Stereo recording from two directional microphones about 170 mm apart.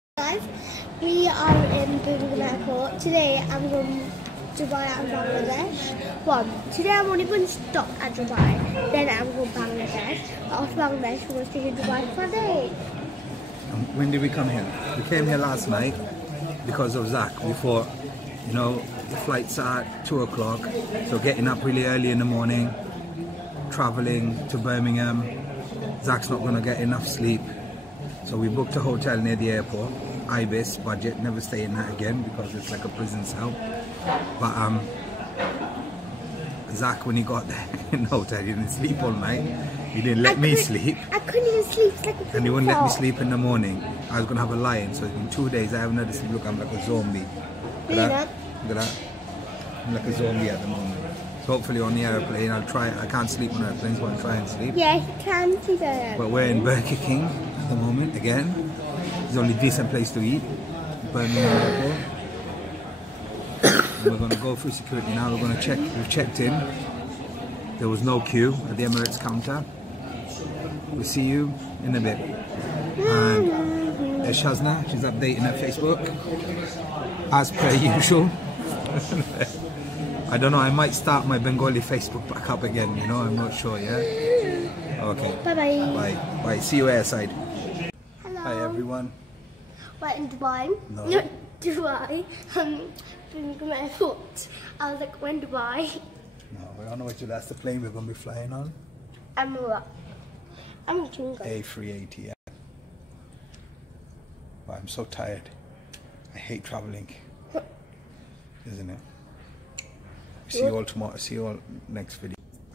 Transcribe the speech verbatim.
Guys, we are in Birmingham Airport. Today I'm going to Dubai and Bangladesh. Well, today I'm only going to stop at Dubai, then I'm going to Bangladesh. After Bangladesh, we're going to stay in Dubai for a day. Um, when did we come here? We came here last night because of Zach. Before, you know, the flights are at two o'clock, so getting up really early in the morning, traveling to Birmingham. Zach's not going to get enough sleep. So we booked a hotel near the airport, Ibis budget, never stay in that again because it's like a prison cell. But um, Zach, when he got there in the hotel, he didn't sleep all night. He didn't let I me sleep. I couldn't even sleep. It's like a and he wouldn't let me sleep in the morning. I was going to have a lie-in, so in two days I haven't had to sleep. Look, I'm like a zombie. Look at that. Look at that. I'm like a zombie at the moment. So hopefully on the airplane, I'll try. I can't sleep on airplanes, but I'll try and sleep. Yeah, you can sleep on airplanes. But we're in Burger King at the moment, again. It's the only decent place to eat. Birmingham Airport. And we're going to go through security now. We're going to check. We've checked in. There was no queue at the Emirates counter. We'll see you in a bit. And there's Shazna. She's updating her Facebook. As per usual. I don't know, I might start my Bengali Facebook back up again, you know, I'm not sure, yeah? Okay. Bye-bye. Bye. Bye. See you airside. Hello. Hi, everyone. We're in Dubai. No. Not Dubai. Um, Birmingham Airport. I was like, we're in Dubai. No, we don't know which that's the plane we're going to be flying on. I'm what? I'm A three eighty, yeah. Well, I'm so tired. I hate traveling. Isn't it? See you all tomorrow. See you all next video.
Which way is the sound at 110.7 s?
10° left (ahead or behind).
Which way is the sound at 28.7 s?
10° left (ahead or behind).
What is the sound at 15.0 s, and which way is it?
A man's voice, 20° left (ahead or behind).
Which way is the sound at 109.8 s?
30° right (ahead or behind).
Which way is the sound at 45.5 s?
15° left (ahead or behind).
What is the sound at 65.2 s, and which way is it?
Speech, 10° left (ahead or behind).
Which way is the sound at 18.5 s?
10° left (ahead or behind).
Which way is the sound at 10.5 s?
15° right (ahead or behind).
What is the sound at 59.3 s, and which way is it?
Speech, 15° left (ahead or behind).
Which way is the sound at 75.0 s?
75° left (ahead or behind).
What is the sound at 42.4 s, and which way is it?
Speech, 15° left (ahead or behind).